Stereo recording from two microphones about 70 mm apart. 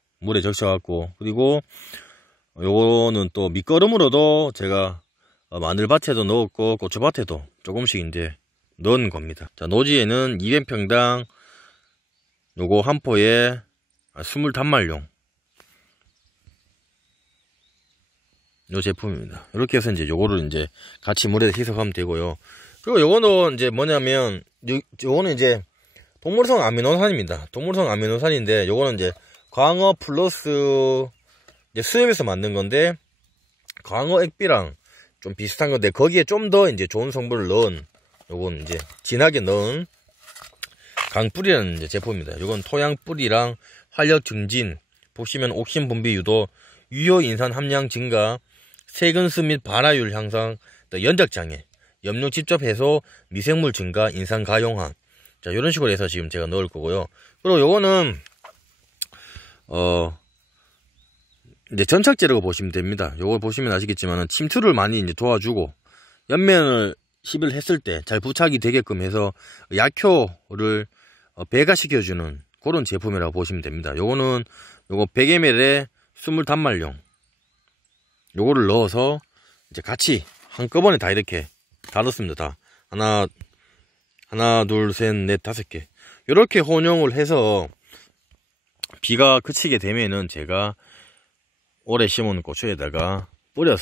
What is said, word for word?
물에 적셔갖고, 그리고 요거는 또 밑거름으로도 제가 마늘밭에도 넣었고 고추밭에도 조금씩 이제 넣은 겁니다. 자, 노지에는 이백 평당 요거 한 포에 이십 단말용 요 제품입니다. 이렇게 해서 이제 요거를 이제 같이 물에 희석하면 되고요. 그리고 요거는 이제 뭐냐면 요, 요거는 이제 동물성 아미노산입니다. 동물성 아미노산인데 요거는 이제 광어 플러스 이제 수협에서 만든 건데, 광어 액비랑 좀 비슷한 건데 거기에 좀 더 이제 좋은 성분을 넣은, 요건 이제 진하게 넣은 강뿌리라는 이제 제품입니다. 요건 토양뿌리랑 활력 증진, 보시면 옥신 분비 유도, 유효 인산 함량 증가, 세근수 및 발화율 향상, 또 연작장애, 염료 집접 해소, 미생물 증가, 인산 가용화. 자, 요런 식으로 해서 지금 제가 넣을 거고요. 그리고 요거는 어 이제 전착제라고 보시면 됩니다. 요걸 보시면 아시겠지만은 침투를 많이 이제 도와주고, 옆면을 시비를 했을 때 잘 부착이 되게끔 해서 약효를 배가시켜주는 그런 제품이라고 보시면 됩니다. 요거는 요거 백 밀리리터에 이십 단말용 요거를 넣어서 이제 같이 한꺼번에 다 이렇게 다 넣습니다. 다 하나 하나 둘 셋 넷 다섯 개 요렇게 혼용을 해서 비가 그치게 되면은 제가 올해 심은 고추에다가 뿌려서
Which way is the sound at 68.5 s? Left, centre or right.
Left.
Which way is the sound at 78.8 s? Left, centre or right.
Left.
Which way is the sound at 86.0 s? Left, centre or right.
Left.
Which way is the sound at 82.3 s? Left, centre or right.
Centre.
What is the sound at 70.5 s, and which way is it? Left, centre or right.
Speech, left.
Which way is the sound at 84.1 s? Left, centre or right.
Centre.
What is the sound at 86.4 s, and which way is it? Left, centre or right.
Speech, centre.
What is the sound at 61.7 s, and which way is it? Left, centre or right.
Speech, left.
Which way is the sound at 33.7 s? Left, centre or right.
Left.